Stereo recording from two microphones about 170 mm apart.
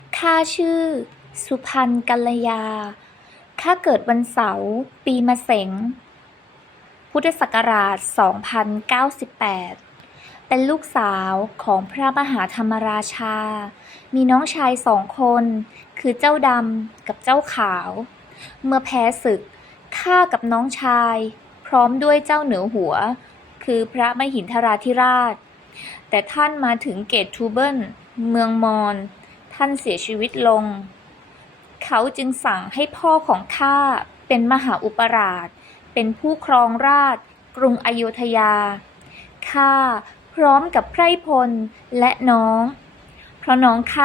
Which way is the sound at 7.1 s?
10° left (ahead or behind).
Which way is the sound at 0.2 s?
5° left (ahead or behind).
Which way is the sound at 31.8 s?
10° left (ahead or behind).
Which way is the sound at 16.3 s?
15° left (ahead or behind).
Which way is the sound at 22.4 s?
20° left (ahead or behind).